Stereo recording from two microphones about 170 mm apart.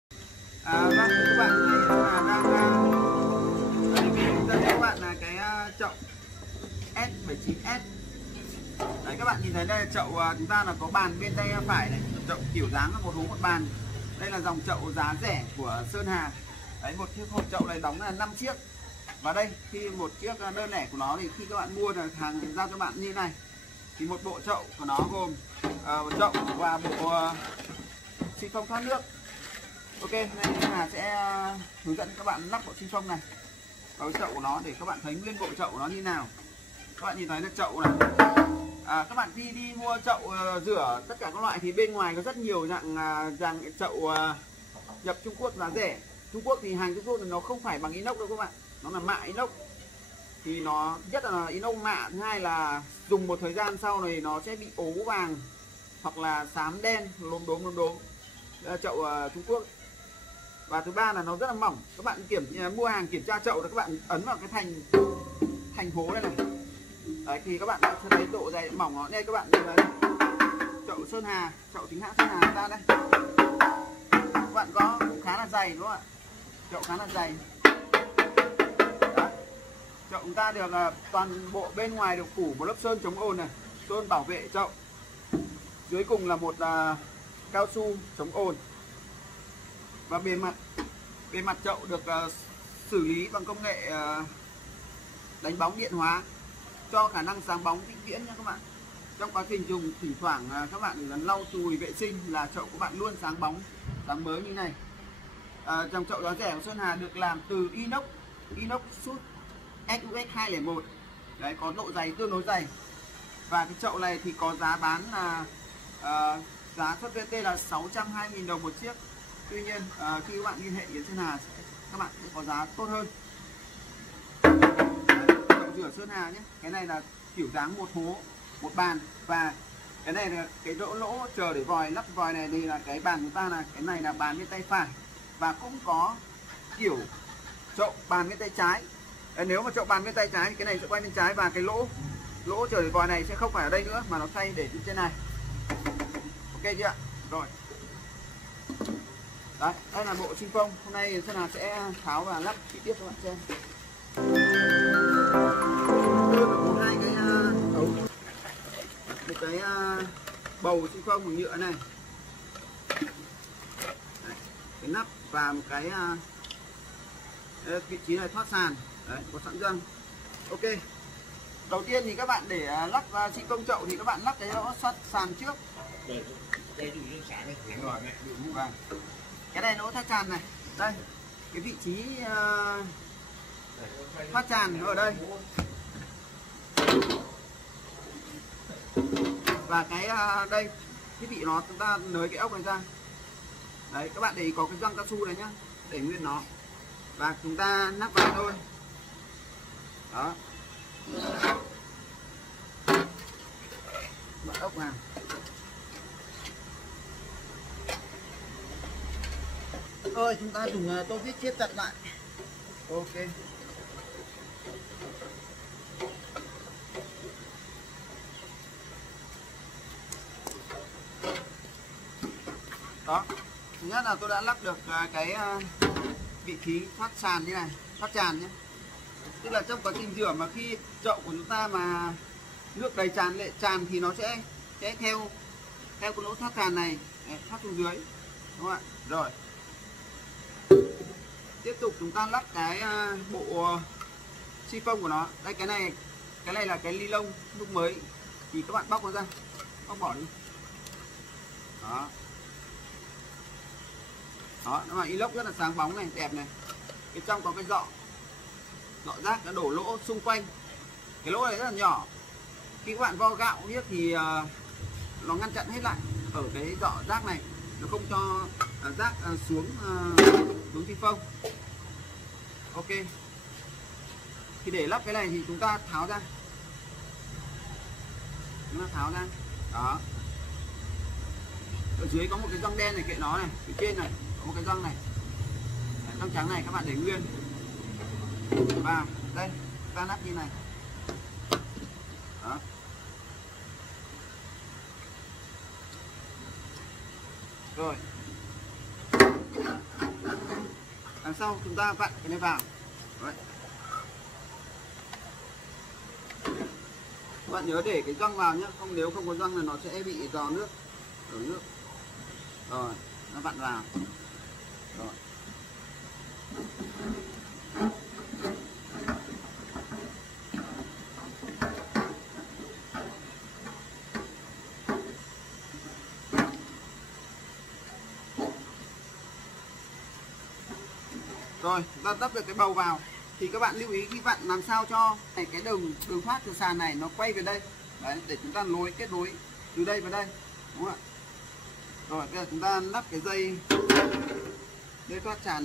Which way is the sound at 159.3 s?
10° left (ahead or behind).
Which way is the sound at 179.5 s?
10° left (ahead or behind).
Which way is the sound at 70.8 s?
10° left (ahead or behind).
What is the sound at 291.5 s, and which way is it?
Tick-tock, centre (ahead or behind).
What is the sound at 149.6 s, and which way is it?
Speech, 15° left (ahead or behind).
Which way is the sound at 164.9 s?
10° left (ahead or behind).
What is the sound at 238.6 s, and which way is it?
Speech, 5° left (ahead or behind).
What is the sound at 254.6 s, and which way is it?
Speech, 5° left (ahead or behind).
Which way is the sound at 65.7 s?
15° left (ahead or behind).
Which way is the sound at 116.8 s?
10° left (ahead or behind).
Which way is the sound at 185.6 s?
15° left (ahead or behind).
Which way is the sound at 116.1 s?
10° left (ahead or behind).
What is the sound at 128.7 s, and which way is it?
Speech, 10° left (ahead or behind).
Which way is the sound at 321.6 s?
Centre (ahead or behind).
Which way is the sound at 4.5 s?
10° left (ahead or behind).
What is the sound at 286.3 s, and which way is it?
Speech, 10° left (ahead or behind).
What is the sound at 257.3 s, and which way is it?
Speech, 5° left (ahead or behind).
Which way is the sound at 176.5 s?
Centre (ahead or behind).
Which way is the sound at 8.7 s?
5° left (ahead or behind).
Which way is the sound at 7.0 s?
15° left (ahead or behind).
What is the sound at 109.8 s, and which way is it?
Speech, 10° left (ahead or behind).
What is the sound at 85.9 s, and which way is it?
Speech, 10° left (ahead or behind).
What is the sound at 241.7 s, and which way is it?
Speech, 5° left (ahead or behind).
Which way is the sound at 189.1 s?
Centre (ahead or behind).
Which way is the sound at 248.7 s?
5° left (ahead or behind).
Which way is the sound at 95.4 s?
10° left (ahead or behind).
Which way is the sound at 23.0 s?
10° left (ahead or behind).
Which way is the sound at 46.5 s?
10° left (ahead or behind).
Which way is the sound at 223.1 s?
5° left (ahead or behind).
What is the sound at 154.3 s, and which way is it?
Music, centre (ahead or behind).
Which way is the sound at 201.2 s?
Centre (ahead or behind).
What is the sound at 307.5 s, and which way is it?
Speech, 5° left (ahead or behind).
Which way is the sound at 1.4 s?
10° left (ahead or behind).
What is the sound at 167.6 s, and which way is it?
Speech, 10° left (ahead or behind).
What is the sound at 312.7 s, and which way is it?
Speech, centre (ahead or behind).